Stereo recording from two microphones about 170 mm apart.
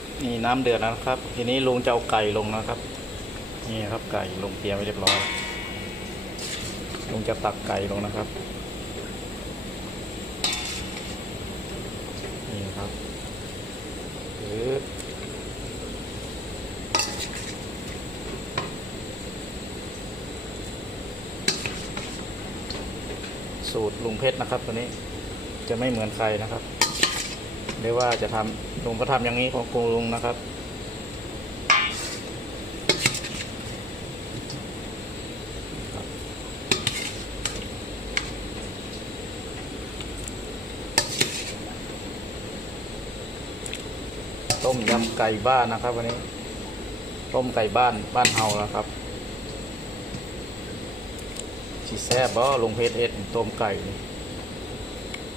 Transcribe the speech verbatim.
นี่น้ำเดือดแล้วนะครับทีนี้ลุงจะเอาไก่ลงนะครับนี่ครับไก่ลงเตรียมไว้เรียบร้อยลุงจะตักไก่ลงนะครับนี่ครับหรือสูตรลุงเพชรนะครับตัวนี้จะไม่เหมือนใครนะครับหรือว่าจะทำลุงก็ทำอย่างนี้ของลุงนะครับต้มยำไก่บ้านนะครับวันนี้ต้มไก่บ้านบ้านเฮานะครับชีแซ่บบ่ลุงเพชรเอ็ดต้มไก่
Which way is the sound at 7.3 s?
10° right (ahead or behind).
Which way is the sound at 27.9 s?
20° right (ahead or behind).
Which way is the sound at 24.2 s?
15° right (ahead or behind).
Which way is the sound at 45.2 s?
20° right (ahead or behind).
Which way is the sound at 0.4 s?
5° right (ahead or behind).